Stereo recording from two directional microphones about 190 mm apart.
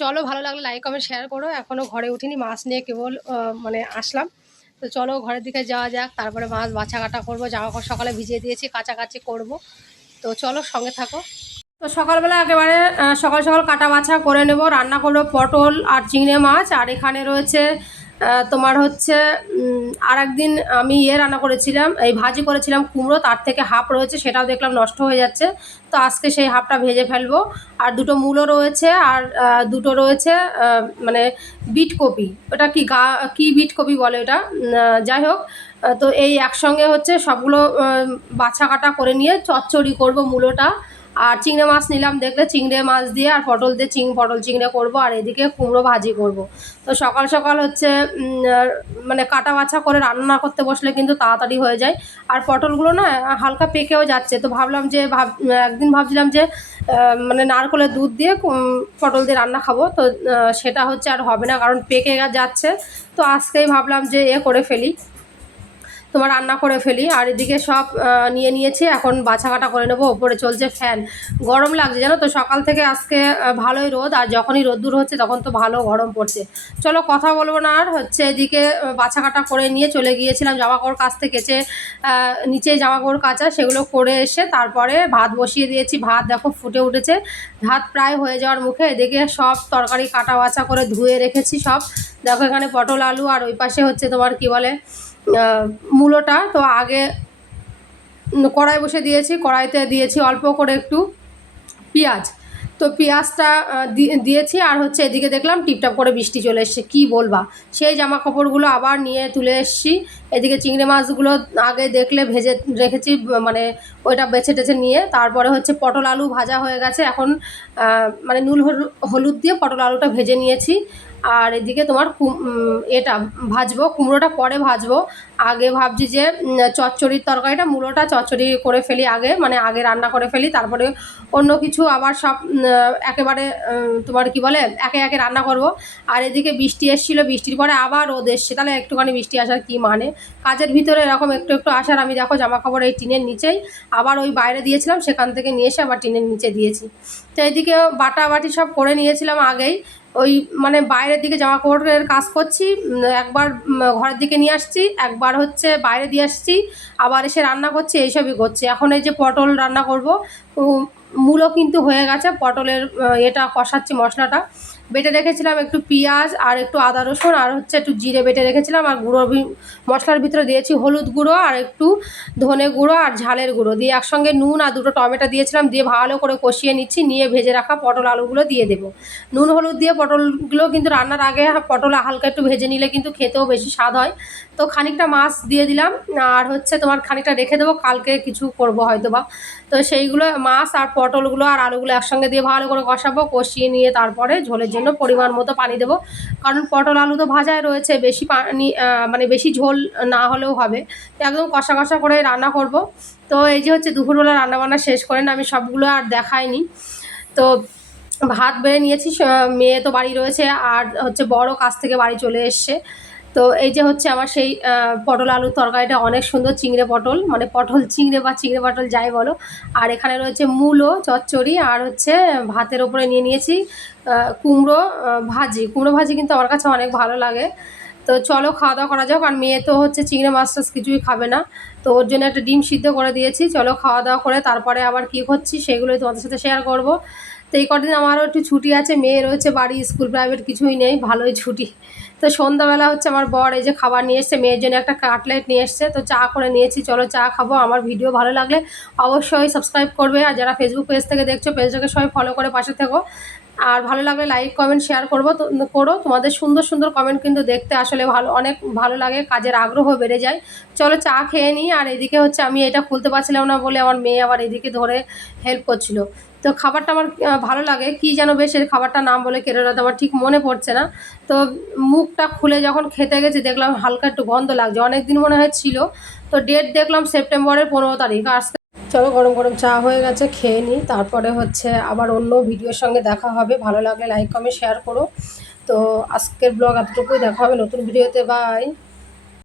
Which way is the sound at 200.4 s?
10° left (ahead or behind).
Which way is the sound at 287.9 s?
15° left (ahead or behind).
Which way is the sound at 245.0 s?
15° left (ahead or behind).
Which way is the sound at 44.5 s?
10° left (ahead or behind).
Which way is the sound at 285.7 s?
5° right (ahead or behind).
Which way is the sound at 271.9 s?
10° left (ahead or behind).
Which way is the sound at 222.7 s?
10° left (ahead or behind).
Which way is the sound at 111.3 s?
15° left (ahead or behind).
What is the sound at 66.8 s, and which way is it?
A woman's voice, 10° left (ahead or behind).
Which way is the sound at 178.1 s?
10° left (ahead or behind).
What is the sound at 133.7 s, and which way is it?
A woman's voice, 10° left (ahead or behind).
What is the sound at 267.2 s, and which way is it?
Speech, 10° left (ahead or behind).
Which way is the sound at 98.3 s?
15° left (ahead or behind).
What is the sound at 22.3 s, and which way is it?
A woman's voice, 10° left (ahead or behind).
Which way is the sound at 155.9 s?
10° left (ahead or behind).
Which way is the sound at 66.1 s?
10° left (ahead or behind).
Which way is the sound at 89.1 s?
10° left (ahead or behind).